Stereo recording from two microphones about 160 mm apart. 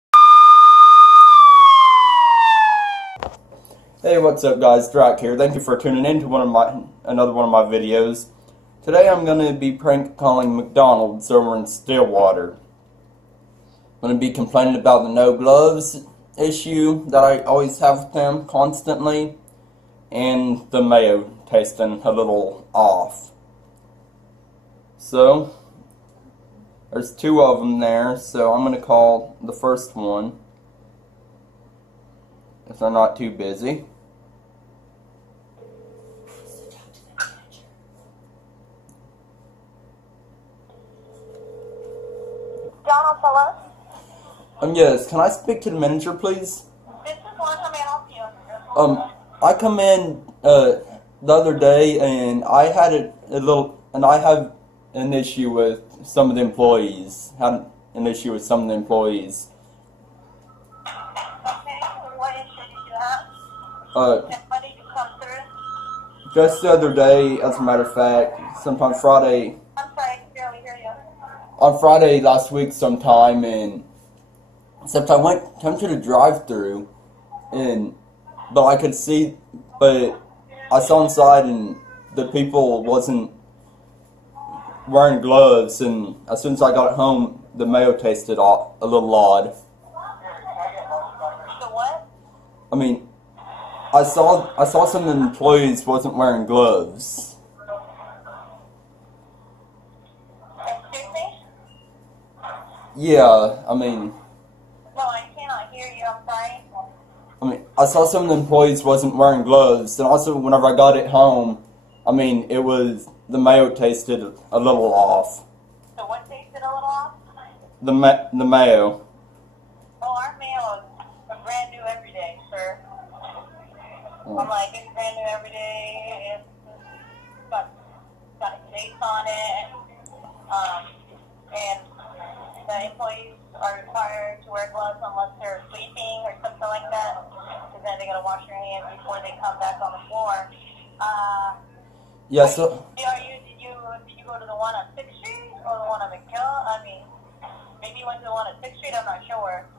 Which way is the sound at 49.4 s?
5° right (ahead or behind).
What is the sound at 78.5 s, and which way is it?
Speech, centre (ahead or behind).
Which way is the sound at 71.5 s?
5° right (ahead or behind).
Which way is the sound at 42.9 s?
25° right (ahead or behind).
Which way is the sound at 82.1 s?
Centre (ahead or behind).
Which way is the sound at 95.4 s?
Centre (ahead or behind).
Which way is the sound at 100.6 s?
10° right (ahead or behind).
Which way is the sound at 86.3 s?
Centre (ahead or behind).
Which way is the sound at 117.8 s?
5° right (ahead or behind).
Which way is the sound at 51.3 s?
Centre (ahead or behind).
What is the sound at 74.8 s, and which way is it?
Speech, centre (ahead or behind).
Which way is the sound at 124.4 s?
10° right (ahead or behind).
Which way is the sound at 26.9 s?
Centre (ahead or behind).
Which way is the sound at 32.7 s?
Centre (ahead or behind).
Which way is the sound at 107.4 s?
Centre (ahead or behind).